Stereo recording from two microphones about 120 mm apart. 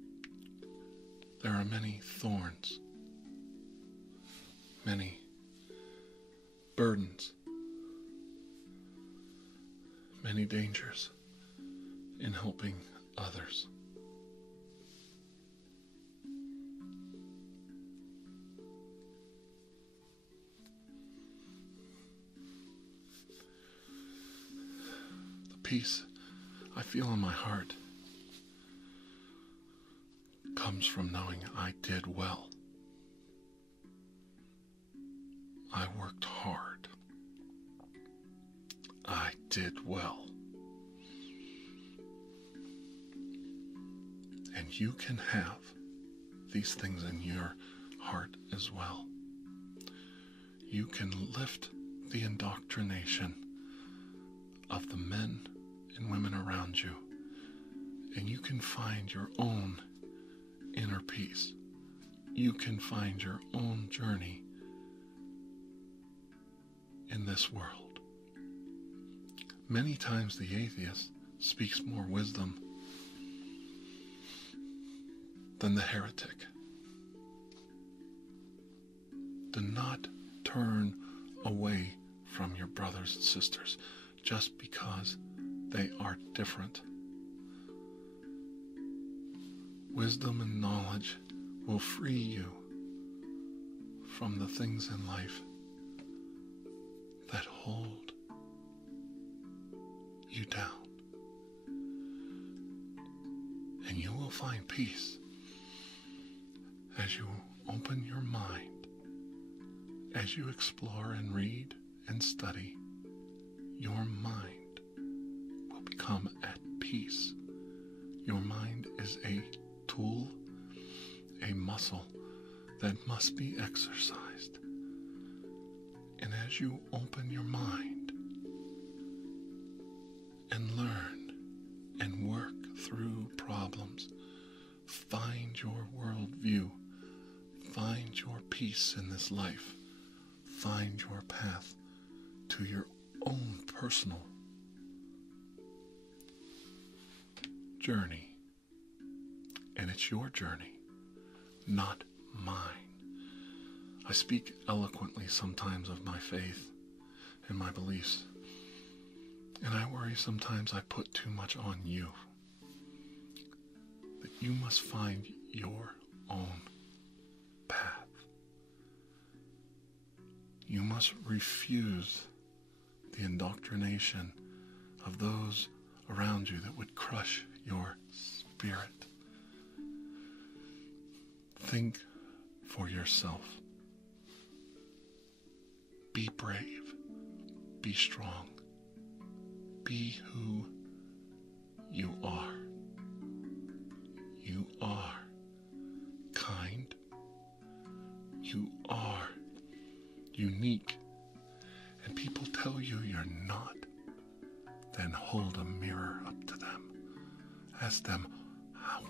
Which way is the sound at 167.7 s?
15° left (ahead or behind).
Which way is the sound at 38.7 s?
10° left (ahead or behind).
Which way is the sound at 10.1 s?
10° left (ahead or behind).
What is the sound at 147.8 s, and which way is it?
Speech, 15° left (ahead or behind).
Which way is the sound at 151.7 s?
10° left (ahead or behind).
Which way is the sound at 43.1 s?
5° left (ahead or behind).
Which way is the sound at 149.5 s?
10° left (ahead or behind).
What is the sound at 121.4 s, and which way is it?
Music, 10° left (ahead or behind).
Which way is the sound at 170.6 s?
15° left (ahead or behind).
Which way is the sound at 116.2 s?
10° left (ahead or behind).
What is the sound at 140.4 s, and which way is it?
Speech, 25° left (ahead or behind).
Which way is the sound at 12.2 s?
10° left (ahead or behind).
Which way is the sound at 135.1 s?
5° left (ahead or behind).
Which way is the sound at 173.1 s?
20° left (ahead or behind).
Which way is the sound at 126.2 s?
10° left (ahead or behind).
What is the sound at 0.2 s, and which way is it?
Music, 10° left (ahead or behind).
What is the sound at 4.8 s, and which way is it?
Speech, 10° left (ahead or behind).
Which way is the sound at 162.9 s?
15° left (ahead or behind).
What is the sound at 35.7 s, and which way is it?
Music, 10° left (ahead or behind).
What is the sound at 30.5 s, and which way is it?
Speech, 15° left (ahead or behind).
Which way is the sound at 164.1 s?
10° left (ahead or behind).